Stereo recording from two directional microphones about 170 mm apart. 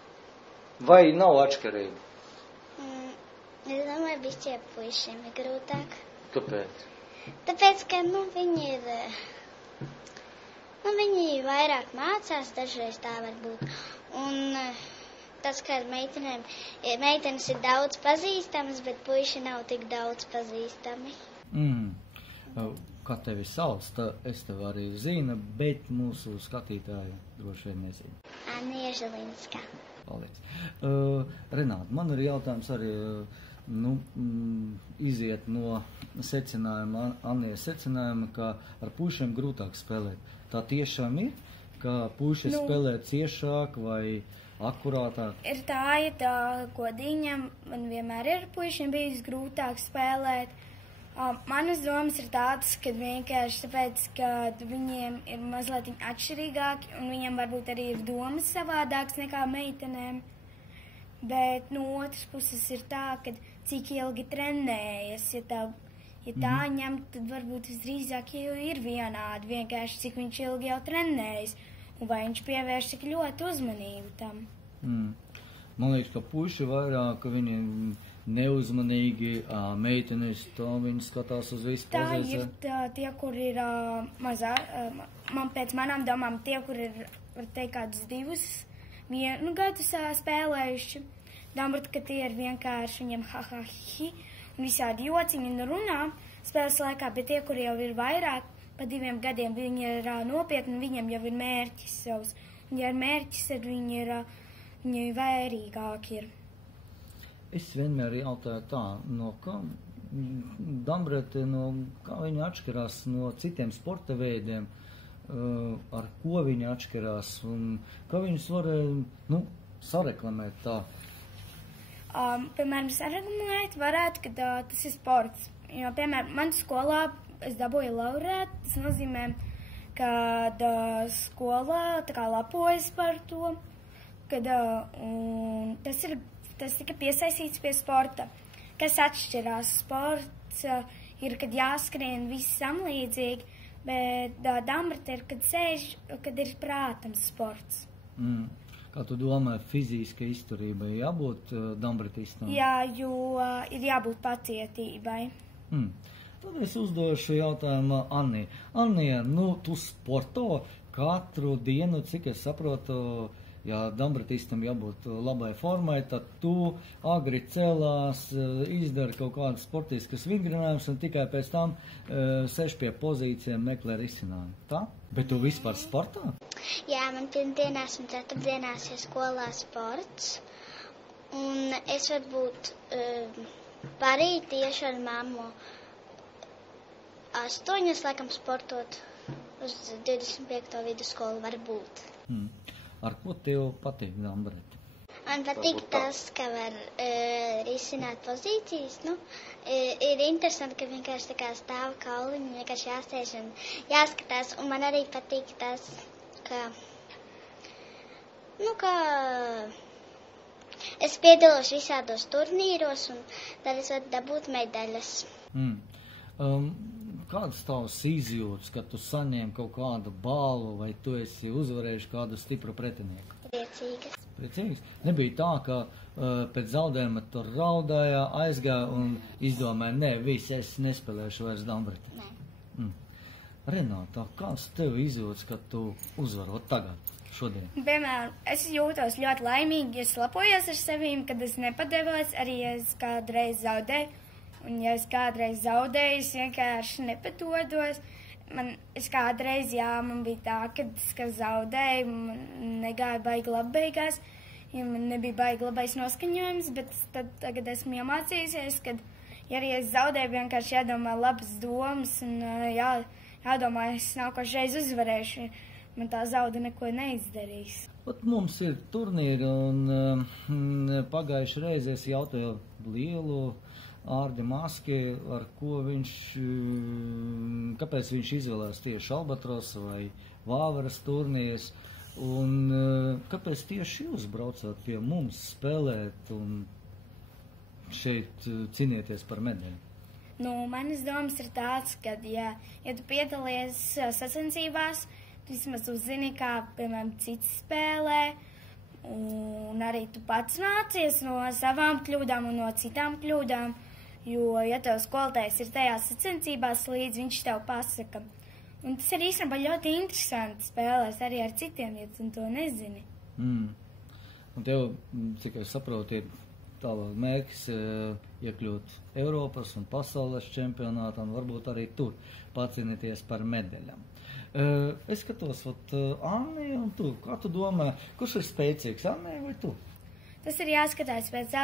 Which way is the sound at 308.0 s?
5° left (ahead or behind).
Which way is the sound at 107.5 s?
35° left (ahead or behind).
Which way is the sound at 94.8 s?
10° left (ahead or behind).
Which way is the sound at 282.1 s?
20° left (ahead or behind).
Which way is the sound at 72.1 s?
10° left (ahead or behind).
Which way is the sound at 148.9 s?
30° left (ahead or behind).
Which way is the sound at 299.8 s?
5° left (ahead or behind).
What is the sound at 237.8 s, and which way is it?
A woman's voice, 5° left (ahead or behind).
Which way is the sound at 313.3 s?
35° left (ahead or behind).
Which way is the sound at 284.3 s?
35° left (ahead or behind).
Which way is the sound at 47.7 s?
5° left (ahead or behind).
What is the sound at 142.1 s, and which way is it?
A woman's voice, 5° left (ahead or behind).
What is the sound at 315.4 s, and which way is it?
Speech, 35° left (ahead or behind).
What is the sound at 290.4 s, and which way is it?
A woman's voice, 5° left (ahead or behind).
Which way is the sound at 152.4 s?
10° left (ahead or behind).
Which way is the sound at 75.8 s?
35° left (ahead or behind).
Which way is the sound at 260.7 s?
5° left (ahead or behind).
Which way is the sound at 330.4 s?
5° left (ahead or behind).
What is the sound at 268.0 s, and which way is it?
Speech, 30° left (ahead or behind).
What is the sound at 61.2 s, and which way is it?
A woman's voice, 10° left (ahead or behind).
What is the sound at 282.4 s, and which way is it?
Speech, 35° left (ahead or behind).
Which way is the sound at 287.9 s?
35° left (ahead or behind).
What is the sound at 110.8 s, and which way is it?
Speech, 30° left (ahead or behind).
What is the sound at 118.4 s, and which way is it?
Speech, 35° left (ahead or behind).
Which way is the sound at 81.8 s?
10° left (ahead or behind).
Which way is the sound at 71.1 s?
5° left (ahead or behind).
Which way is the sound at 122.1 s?
10° left (ahead or behind).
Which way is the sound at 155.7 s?
35° left (ahead or behind).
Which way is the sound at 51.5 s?
5° left (ahead or behind).